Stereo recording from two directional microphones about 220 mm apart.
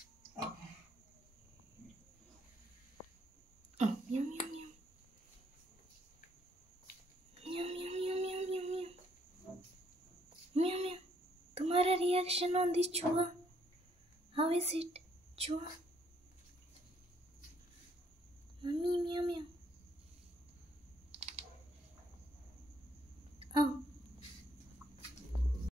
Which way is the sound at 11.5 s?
25° right (ahead or behind).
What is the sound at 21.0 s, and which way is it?
Typing, 25° right (ahead or behind).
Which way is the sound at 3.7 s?
30° right (ahead or behind).